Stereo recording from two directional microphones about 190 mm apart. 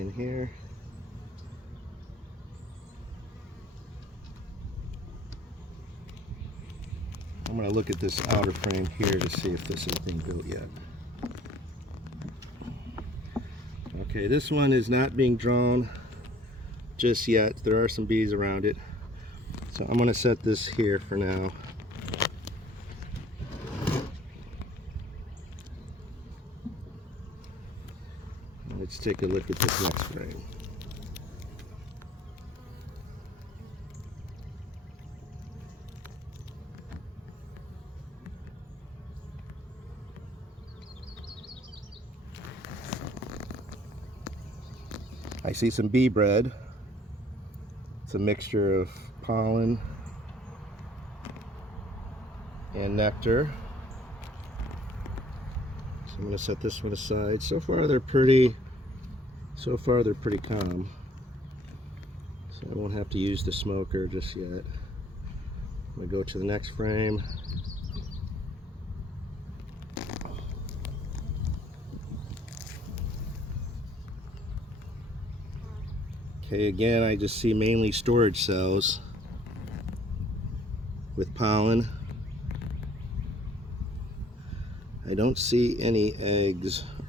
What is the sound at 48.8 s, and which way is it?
Speech, 60° right (ahead or behind).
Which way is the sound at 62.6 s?
30° right (ahead or behind).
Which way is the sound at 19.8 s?
45° right (ahead or behind).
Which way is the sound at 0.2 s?
40° right (ahead or behind).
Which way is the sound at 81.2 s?
35° right (ahead or behind).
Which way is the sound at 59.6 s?
30° right (ahead or behind).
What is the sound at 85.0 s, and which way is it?
Speech, 35° right (ahead or behind).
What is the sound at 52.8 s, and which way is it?
Speech, 50° right (ahead or behind).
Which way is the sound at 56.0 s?
40° right (ahead or behind).